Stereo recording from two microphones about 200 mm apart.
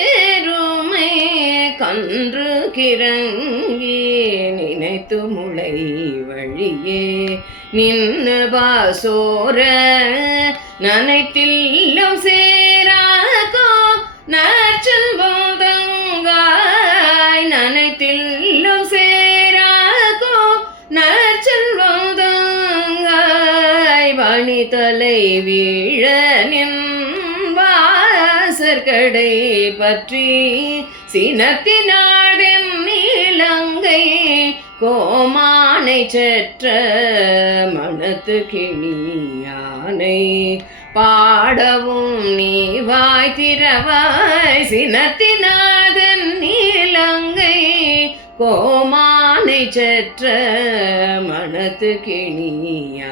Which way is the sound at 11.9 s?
45° right (ahead or behind).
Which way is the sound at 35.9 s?
50° right (ahead or behind).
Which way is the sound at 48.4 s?
45° right (ahead or behind).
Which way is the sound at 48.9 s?
45° right (ahead or behind).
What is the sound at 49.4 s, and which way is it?
Music, 50° right (ahead or behind).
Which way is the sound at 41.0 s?
45° right (ahead or behind).